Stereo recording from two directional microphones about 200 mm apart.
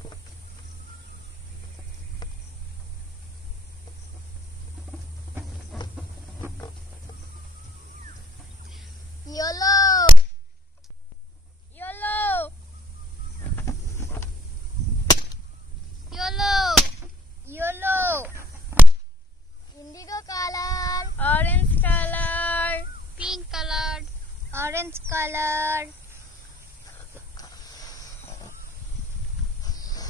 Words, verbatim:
YOLO! YOLO! YOLO! YOLO! Indigo color, orange color, pink color, orange color.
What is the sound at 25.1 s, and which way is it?
Child singing, 15° right (ahead or behind).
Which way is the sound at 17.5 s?
10° right (ahead or behind).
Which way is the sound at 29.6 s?
20° left (ahead or behind).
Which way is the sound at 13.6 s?
10° left (ahead or behind).